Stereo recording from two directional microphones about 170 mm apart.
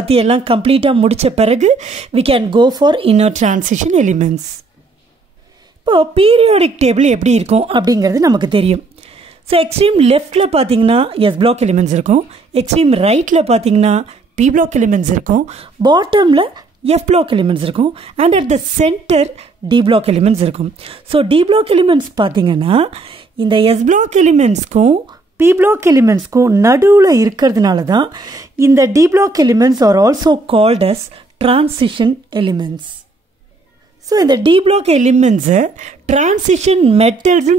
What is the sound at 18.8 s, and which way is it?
Speech, 40° right (ahead or behind).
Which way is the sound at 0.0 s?
35° right (ahead or behind).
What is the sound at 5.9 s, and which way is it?
A woman's voice, 30° right (ahead or behind).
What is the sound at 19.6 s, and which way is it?
Speech, 30° right (ahead or behind).